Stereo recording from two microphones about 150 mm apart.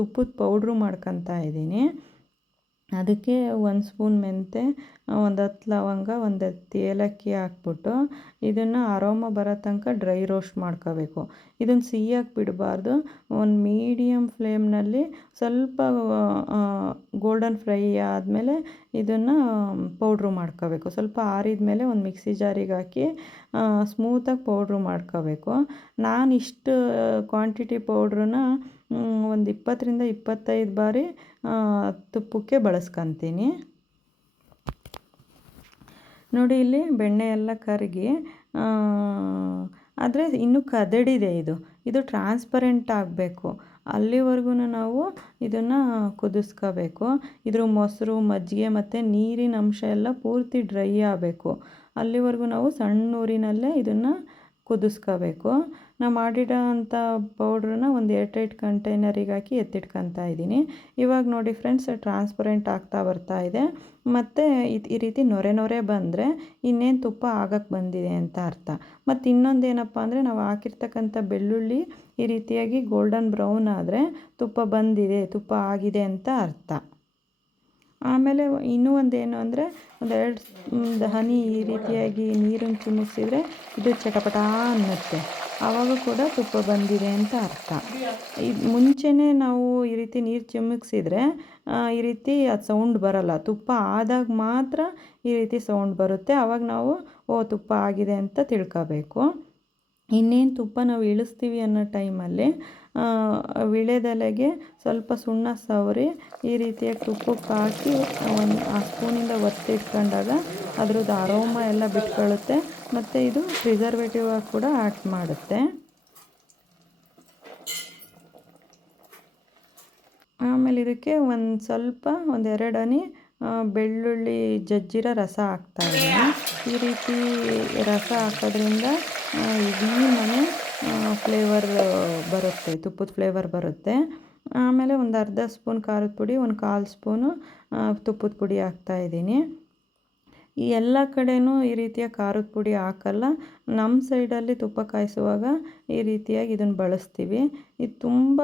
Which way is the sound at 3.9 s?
20° right (ahead or behind).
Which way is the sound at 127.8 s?
10° right (ahead or behind).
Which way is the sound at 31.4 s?
25° right (ahead or behind).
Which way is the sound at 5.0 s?
30° right (ahead or behind).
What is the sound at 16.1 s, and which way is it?
Speech, 30° right (ahead or behind).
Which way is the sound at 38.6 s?
10° right (ahead or behind).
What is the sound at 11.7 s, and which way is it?
Speech, 5° right (ahead or behind).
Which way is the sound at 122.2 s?
20° right (ahead or behind).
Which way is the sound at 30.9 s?
5° right (ahead or behind).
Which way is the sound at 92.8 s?
25° right (ahead or behind).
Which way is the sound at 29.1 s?
30° right (ahead or behind).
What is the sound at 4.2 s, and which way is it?
Speech, 5° right (ahead or behind).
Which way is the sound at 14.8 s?
5° right (ahead or behind).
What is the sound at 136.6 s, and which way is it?
Speech, centre (ahead or behind).